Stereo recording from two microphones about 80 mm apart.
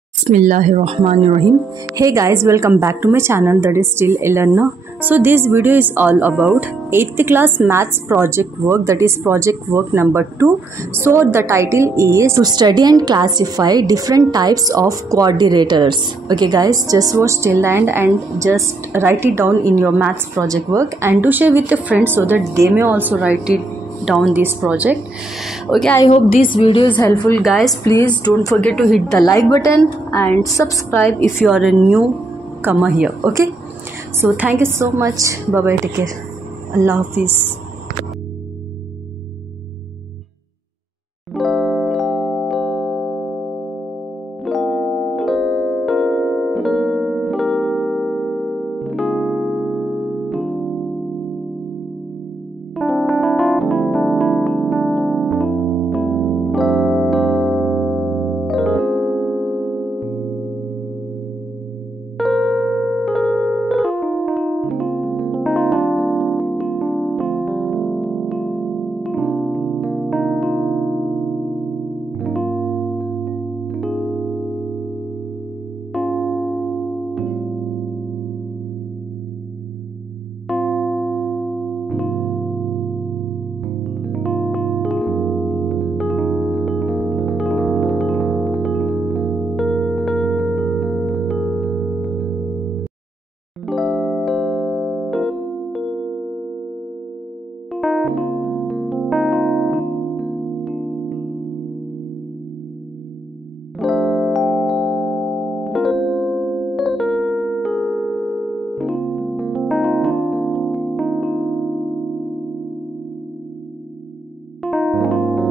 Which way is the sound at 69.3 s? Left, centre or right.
Centre.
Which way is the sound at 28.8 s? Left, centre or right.
Centre.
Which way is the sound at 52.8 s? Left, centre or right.
Centre.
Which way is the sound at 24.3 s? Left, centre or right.
Right.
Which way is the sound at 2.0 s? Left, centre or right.
Right.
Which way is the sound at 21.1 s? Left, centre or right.
Right.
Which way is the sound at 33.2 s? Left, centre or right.
Right.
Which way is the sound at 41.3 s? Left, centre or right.
Centre.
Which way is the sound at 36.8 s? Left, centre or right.
Right.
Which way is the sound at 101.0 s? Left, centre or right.
Centre.